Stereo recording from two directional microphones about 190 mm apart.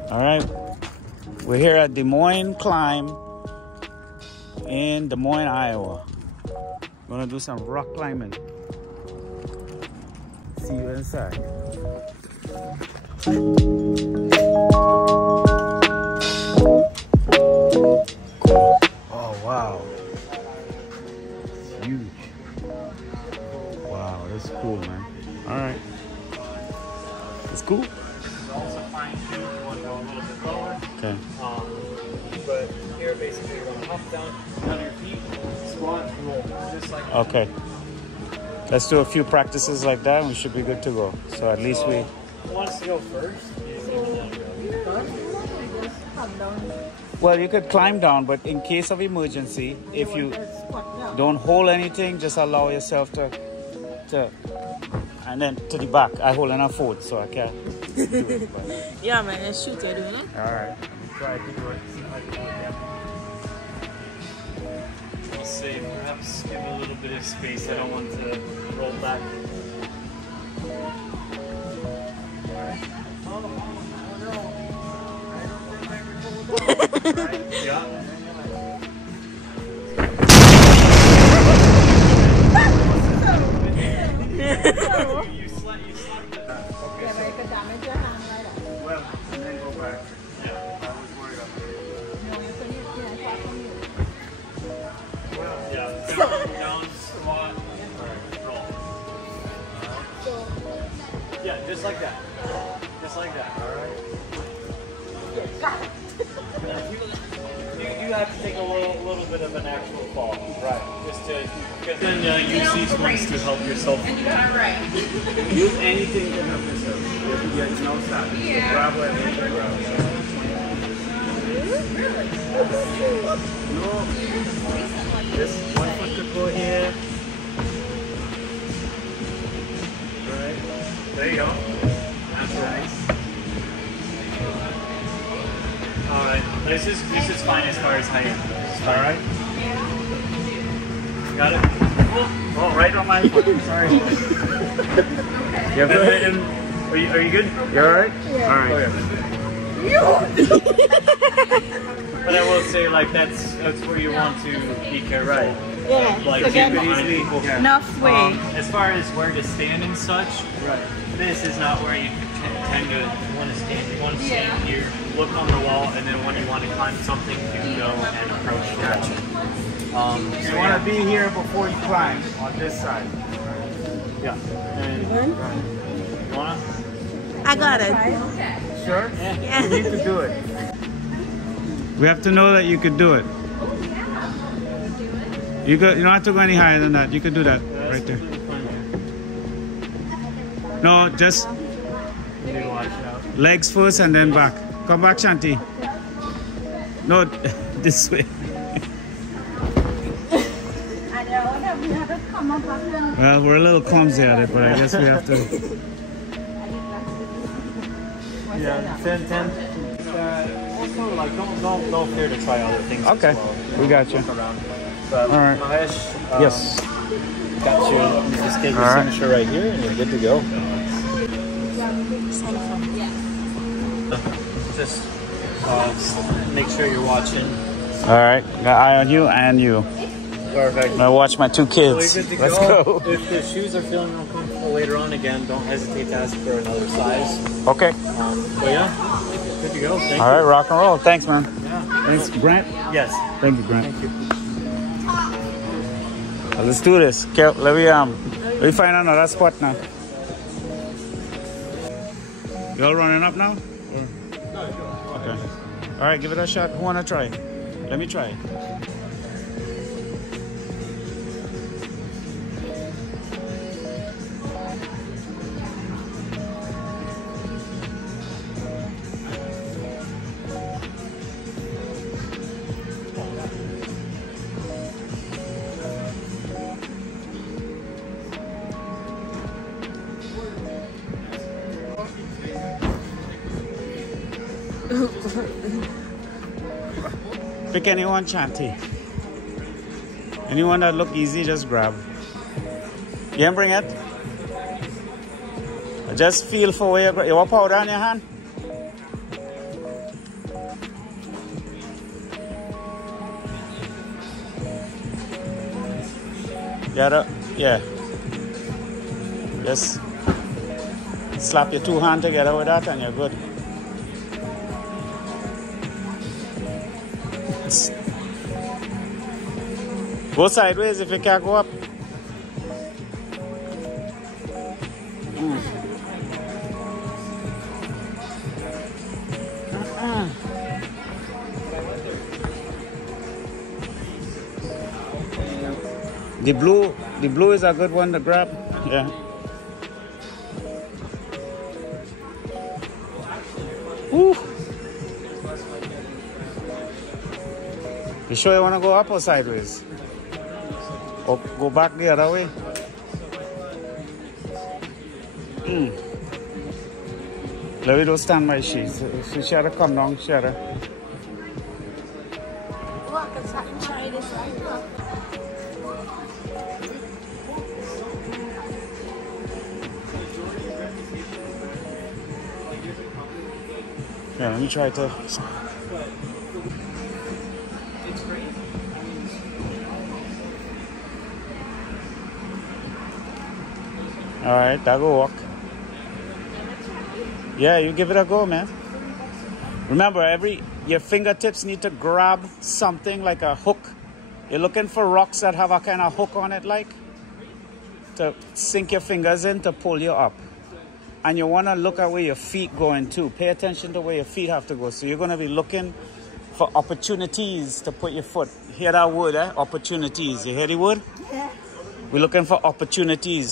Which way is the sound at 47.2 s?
60° left (ahead or behind).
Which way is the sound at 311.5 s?
40° left (ahead or behind).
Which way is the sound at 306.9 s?
35° left (ahead or behind).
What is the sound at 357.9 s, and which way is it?
A man's voice, 45° left (ahead or behind).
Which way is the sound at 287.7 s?
35° left (ahead or behind).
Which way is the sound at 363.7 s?
30° left (ahead or behind).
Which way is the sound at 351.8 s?
35° left (ahead or behind).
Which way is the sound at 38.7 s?
50° left (ahead or behind).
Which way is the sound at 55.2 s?
35° left (ahead or behind).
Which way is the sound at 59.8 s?
25° right (ahead or behind).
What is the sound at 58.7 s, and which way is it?
Speech, 10° right (ahead or behind).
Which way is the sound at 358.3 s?
55° left (ahead or behind).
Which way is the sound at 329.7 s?
20° left (ahead or behind).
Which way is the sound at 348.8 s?
55° left (ahead or behind).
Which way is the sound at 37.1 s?
45° left (ahead or behind).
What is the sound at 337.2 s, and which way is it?
A man's voice, 55° left (ahead or behind).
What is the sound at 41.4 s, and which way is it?
Speech, 55° left (ahead or behind).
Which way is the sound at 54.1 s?
65° left (ahead or behind).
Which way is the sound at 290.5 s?
35° left (ahead or behind).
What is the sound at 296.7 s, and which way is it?
A man's voice, 40° left (ahead or behind).